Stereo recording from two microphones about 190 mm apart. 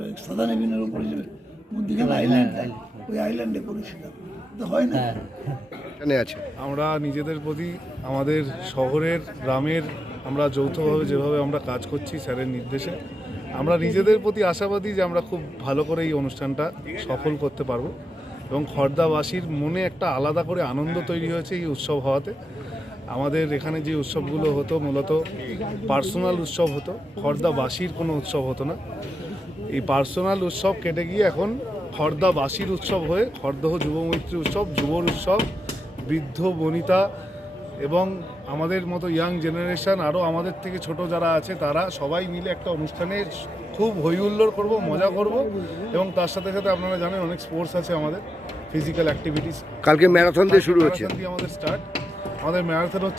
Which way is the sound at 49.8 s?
10° right (ahead or behind).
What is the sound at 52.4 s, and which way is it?
A man's voice, 10° right (ahead or behind).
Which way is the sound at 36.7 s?
10° right (ahead or behind).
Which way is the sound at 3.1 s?
10° right (ahead or behind).